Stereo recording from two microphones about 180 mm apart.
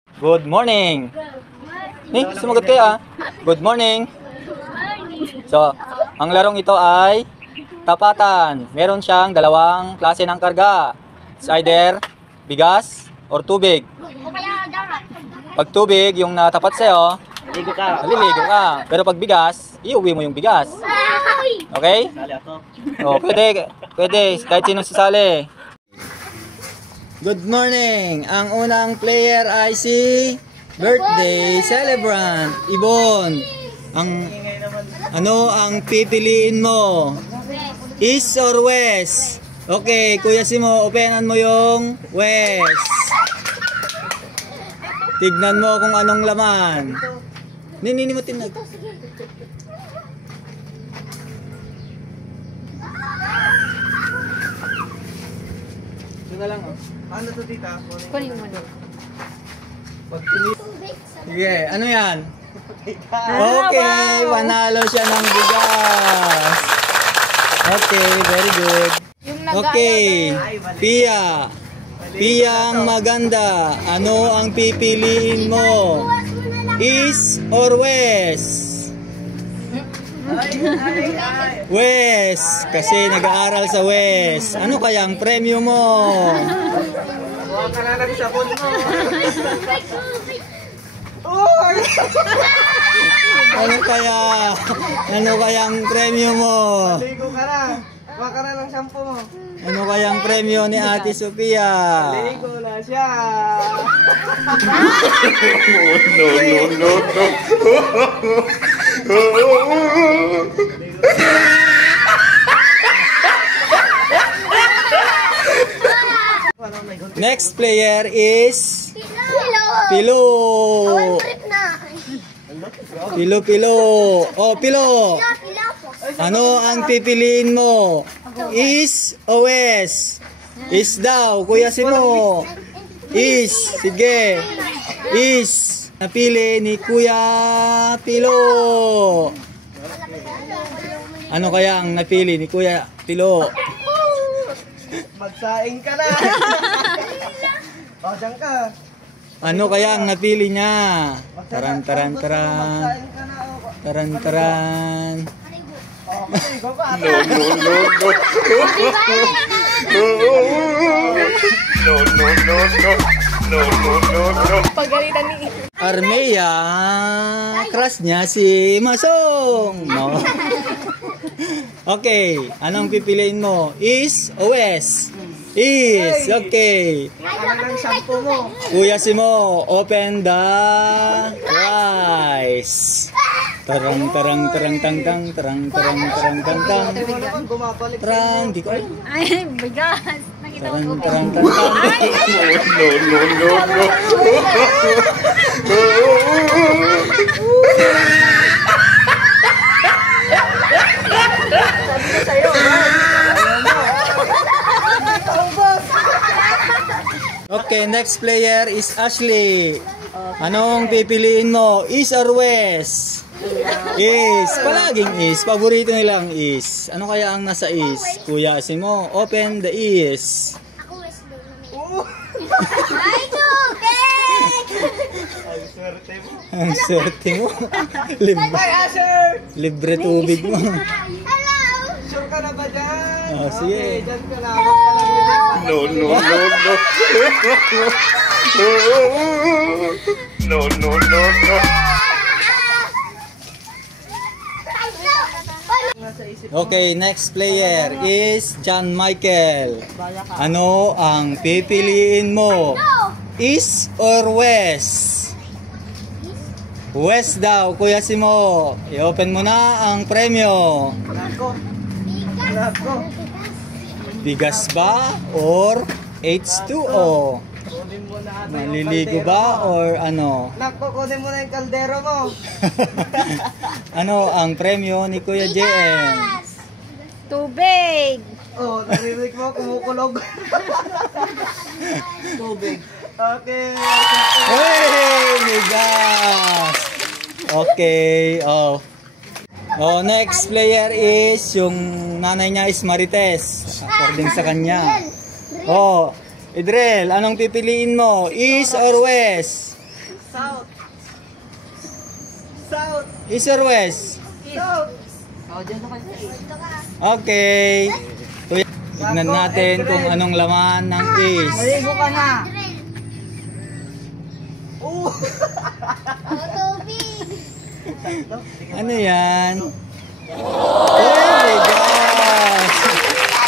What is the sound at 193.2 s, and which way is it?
Speech, 5° right (ahead or behind).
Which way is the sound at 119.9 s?
40° right (ahead or behind).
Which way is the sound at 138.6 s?
45° right (ahead or behind).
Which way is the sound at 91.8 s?
40° right (ahead or behind).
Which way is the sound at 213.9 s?
35° right (ahead or behind).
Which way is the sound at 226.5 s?
40° right (ahead or behind).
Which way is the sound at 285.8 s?
40° right (ahead or behind).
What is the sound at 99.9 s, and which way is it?
A man's voice, 35° right (ahead or behind).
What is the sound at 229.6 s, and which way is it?
Speech, 40° right (ahead or behind).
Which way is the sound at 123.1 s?
40° right (ahead or behind).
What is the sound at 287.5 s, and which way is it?
Speech, 35° right (ahead or behind).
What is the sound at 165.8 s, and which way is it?
Speech, 30° right (ahead or behind).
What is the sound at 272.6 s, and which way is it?
Speech, 40° right (ahead or behind).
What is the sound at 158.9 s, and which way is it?
A child's voice, 15° right (ahead or behind).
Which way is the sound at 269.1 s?
40° right (ahead or behind).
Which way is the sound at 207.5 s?
25° right (ahead or behind).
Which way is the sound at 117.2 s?
35° right (ahead or behind).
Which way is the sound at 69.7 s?
35° right (ahead or behind).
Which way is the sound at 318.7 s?
40° right (ahead or behind).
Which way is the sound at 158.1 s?
Centre (ahead or behind).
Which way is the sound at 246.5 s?
30° right (ahead or behind).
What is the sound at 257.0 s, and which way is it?
Speech, 45° right (ahead or behind).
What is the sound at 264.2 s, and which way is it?
Speech, 40° right (ahead or behind).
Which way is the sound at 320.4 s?
Centre (ahead or behind).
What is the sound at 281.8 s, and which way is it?
Speech, 45° right (ahead or behind).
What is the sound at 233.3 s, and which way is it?
Speech, 35° right (ahead or behind).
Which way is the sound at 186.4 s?
40° right (ahead or behind).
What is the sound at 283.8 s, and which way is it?
Speech, centre (ahead or behind).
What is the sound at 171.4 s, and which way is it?
Speech, 35° right (ahead or behind).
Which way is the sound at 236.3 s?
10° right (ahead or behind).